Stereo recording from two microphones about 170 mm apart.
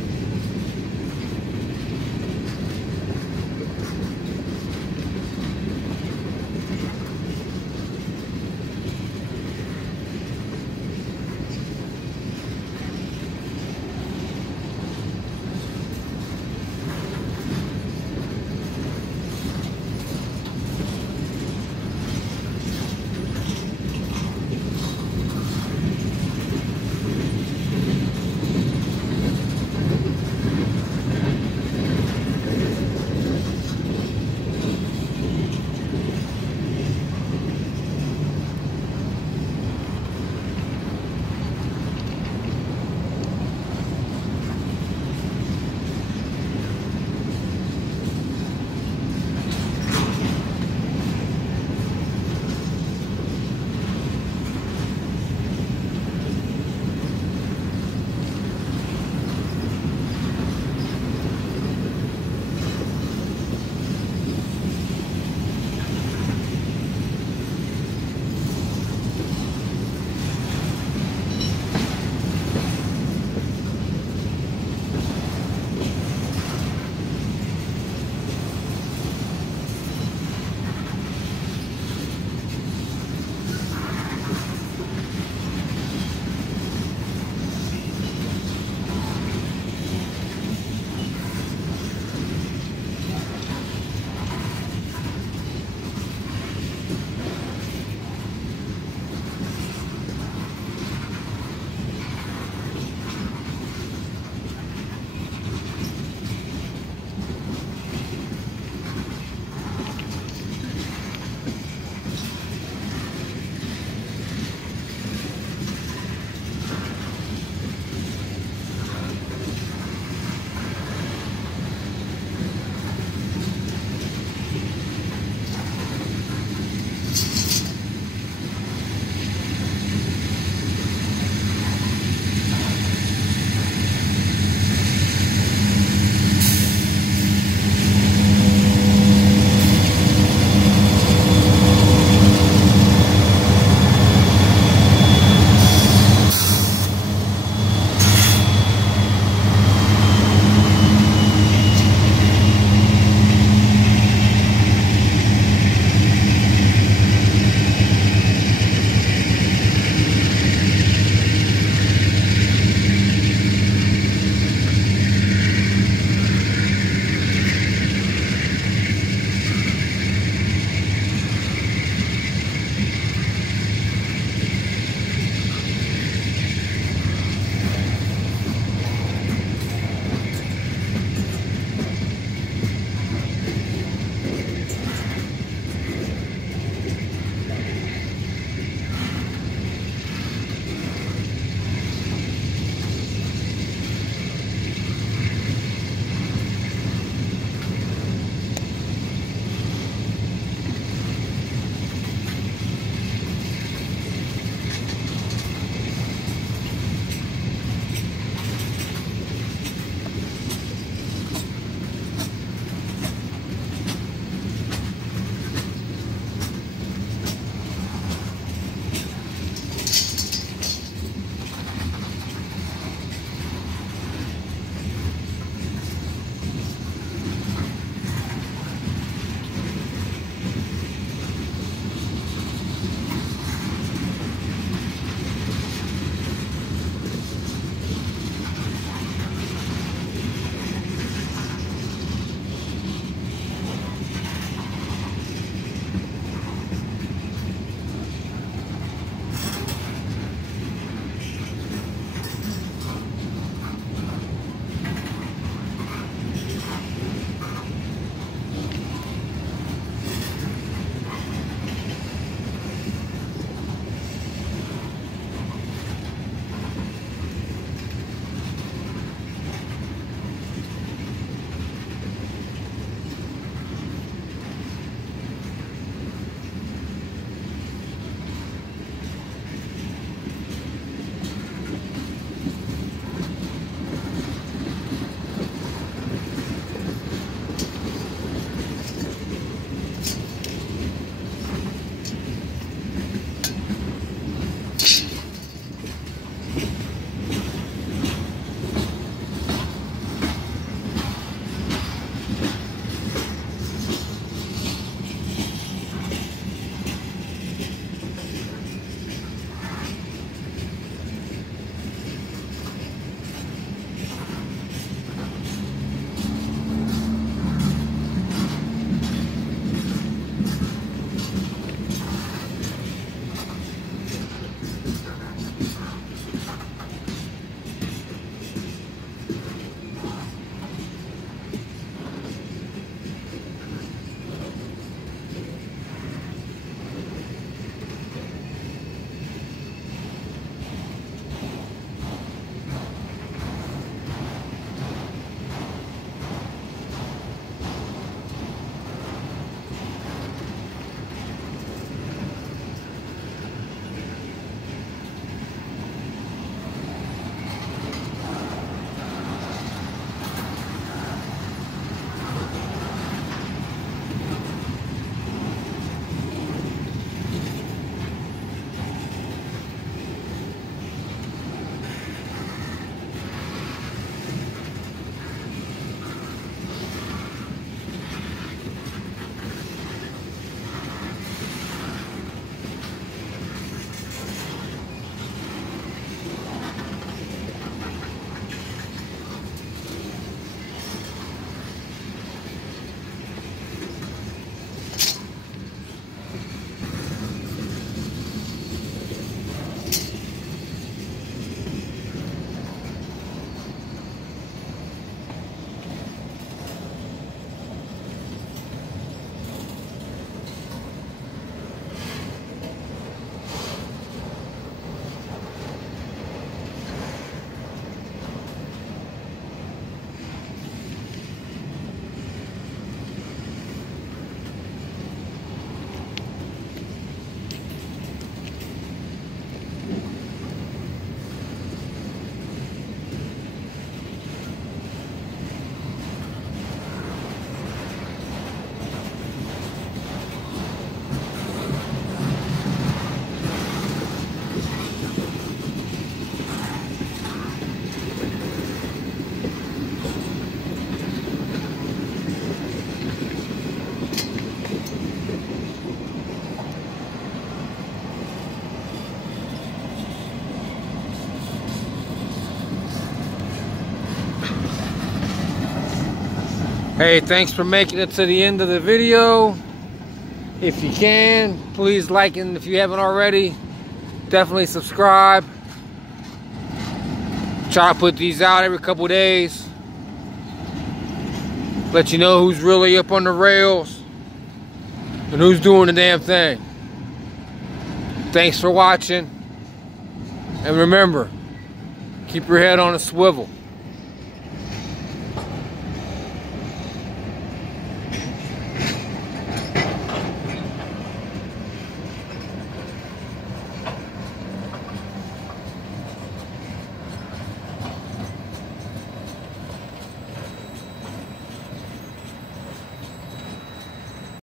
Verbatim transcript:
Hey, thanks for making it to the end of the video. If you can, please like, and if you haven't already, definitely subscribe. Try to put these out every couple days. Let you know who's really up on the rails and who's doing the damn thing. Thanks for watching. And remember, keep your head on a swivel.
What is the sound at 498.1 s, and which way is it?
Train, 55° left (ahead or behind).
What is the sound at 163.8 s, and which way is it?
Vehicle, 60° left (ahead or behind).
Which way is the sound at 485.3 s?
Centre (ahead or behind).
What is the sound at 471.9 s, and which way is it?
Speech, 5° right (ahead or behind).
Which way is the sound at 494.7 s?
60° left (ahead or behind).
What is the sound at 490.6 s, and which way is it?
Speech, 10° right (ahead or behind).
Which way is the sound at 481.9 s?
5° right (ahead or behind).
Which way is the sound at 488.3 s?
Centre (ahead or behind).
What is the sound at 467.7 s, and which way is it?
Speech, centre (ahead or behind).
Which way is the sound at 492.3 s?
10° right (ahead or behind).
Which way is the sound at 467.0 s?
5° left (ahead or behind).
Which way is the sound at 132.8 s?
65° right (ahead or behind).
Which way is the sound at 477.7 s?
Centre (ahead or behind).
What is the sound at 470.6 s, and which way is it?
Speech, 20° left (ahead or behind).